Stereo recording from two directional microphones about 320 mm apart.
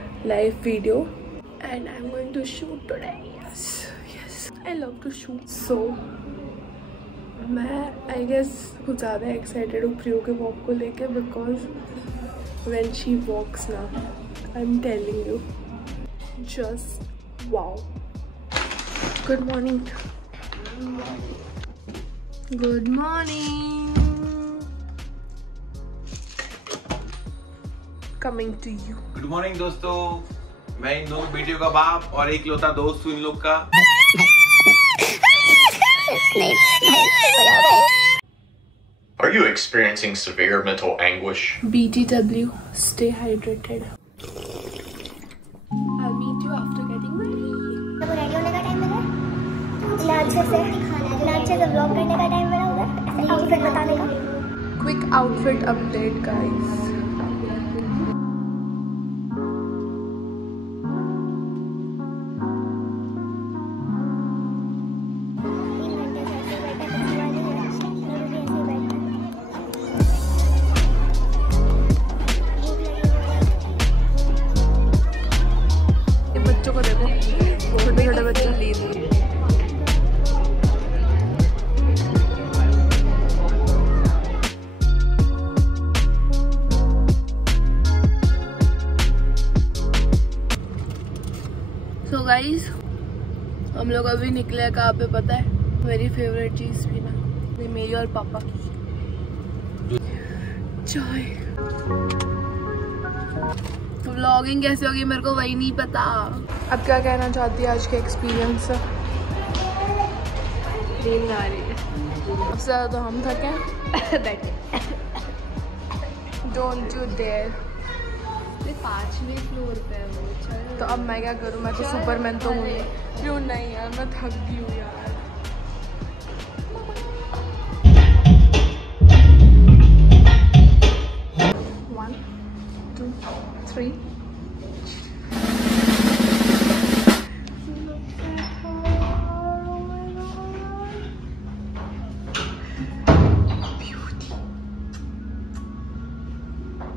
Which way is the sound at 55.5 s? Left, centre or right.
Centre.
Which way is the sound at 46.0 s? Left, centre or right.
Centre.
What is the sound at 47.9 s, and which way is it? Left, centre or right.
Music, centre.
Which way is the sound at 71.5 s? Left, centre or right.
Centre.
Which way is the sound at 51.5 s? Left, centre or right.
Centre.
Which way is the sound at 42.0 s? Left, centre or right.
Centre.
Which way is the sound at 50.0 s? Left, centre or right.
Centre.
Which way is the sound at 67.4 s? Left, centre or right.
Centre.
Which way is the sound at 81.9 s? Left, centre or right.
Centre.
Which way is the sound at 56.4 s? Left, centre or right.
Left.